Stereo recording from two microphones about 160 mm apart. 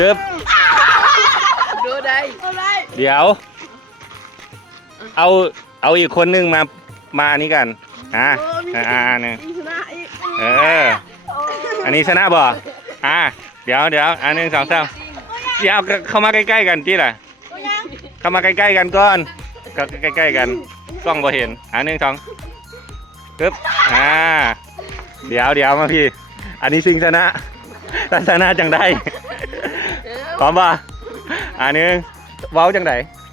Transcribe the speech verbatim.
เริ่มดูได้เดี๋ยวเอาเอาอีกคนนึงมามานี่กันอ่ะอ่าเนี่ยเอออันนี้ชนะบ่อ่ะเดี๋ยวเดี๋ยวอันหนึ่งสองสามเดี๋ยวเข้ามาใกล้ๆกันที่ล่ะเข้ามาใกล้ๆกันก่อนก็ใกล้ๆกันกล้องบ่เห็นอันหนึ่งสองปึ๊บอ่าเดี๋ยวเดี๋ยวมาพี่อันนี้ชิงชนะถ้าชนะจังได้พร้อมป่ะอันหนึ่งเว้าจังได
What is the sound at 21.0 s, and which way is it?
Speech, centre (ahead or behind).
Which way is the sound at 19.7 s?
10° left (ahead or behind).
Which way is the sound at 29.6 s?
20° left (ahead or behind).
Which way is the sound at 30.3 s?
10° left (ahead or behind).